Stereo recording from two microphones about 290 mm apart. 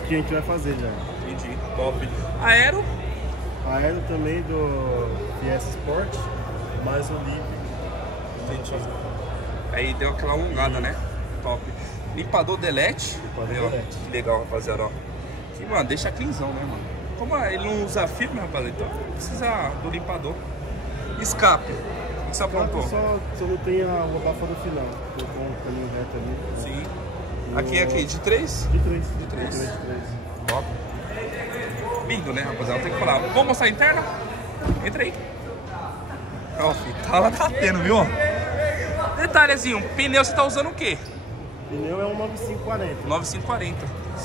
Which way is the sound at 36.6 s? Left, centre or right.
Centre.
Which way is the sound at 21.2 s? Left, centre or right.
Centre.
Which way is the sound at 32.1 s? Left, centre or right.
Centre.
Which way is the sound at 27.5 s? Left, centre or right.
Centre.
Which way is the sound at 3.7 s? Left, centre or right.
Right.